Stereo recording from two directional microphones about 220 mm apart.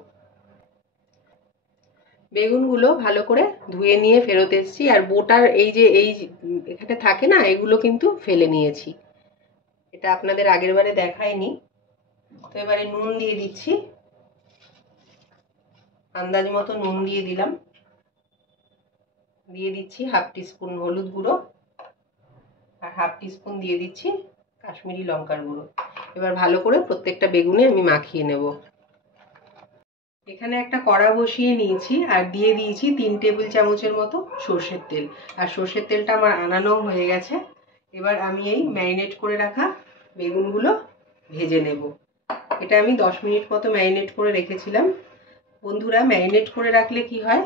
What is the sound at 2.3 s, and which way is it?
A woman's voice, 45° left (ahead or behind).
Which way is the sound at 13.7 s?
50° left (ahead or behind).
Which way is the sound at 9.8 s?
45° left (ahead or behind).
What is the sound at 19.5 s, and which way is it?
Speech, 50° left (ahead or behind).